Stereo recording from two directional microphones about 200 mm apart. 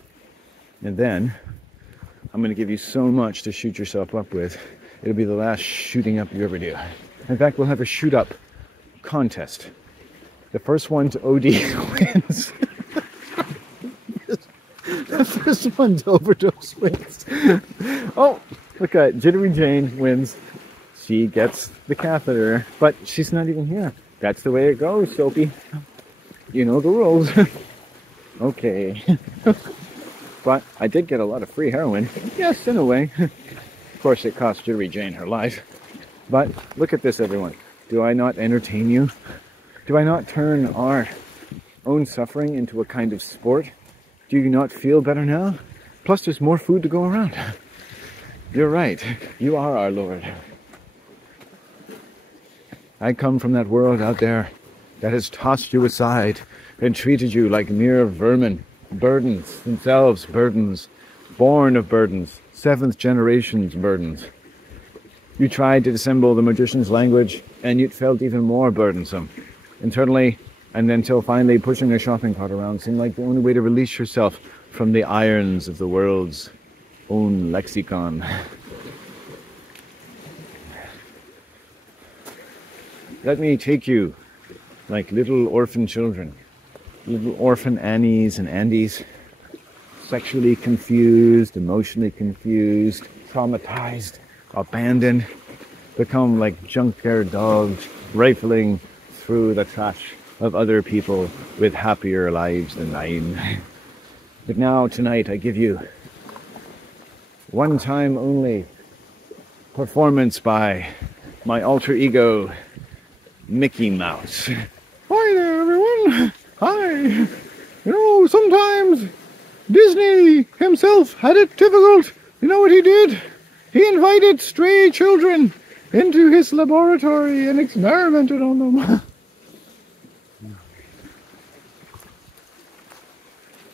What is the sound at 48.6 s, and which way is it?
Speech, 5° right (ahead or behind).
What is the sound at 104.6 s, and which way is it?
Speech, 15° right (ahead or behind).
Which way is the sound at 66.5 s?
20° left (ahead or behind).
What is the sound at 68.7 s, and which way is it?
Speech, 5° right (ahead or behind).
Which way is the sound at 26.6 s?
10° right (ahead or behind).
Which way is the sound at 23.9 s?
5° right (ahead or behind).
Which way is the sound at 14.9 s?
20° right (ahead or behind).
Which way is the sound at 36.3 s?
10° right (ahead or behind).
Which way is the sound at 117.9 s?
5° right (ahead or behind).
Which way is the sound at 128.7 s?
10° left (ahead or behind).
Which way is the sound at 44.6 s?
10° right (ahead or behind).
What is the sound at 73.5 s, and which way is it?
Speech, 5° right (ahead or behind).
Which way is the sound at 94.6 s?
Centre (ahead or behind).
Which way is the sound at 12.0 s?
5° right (ahead or behind).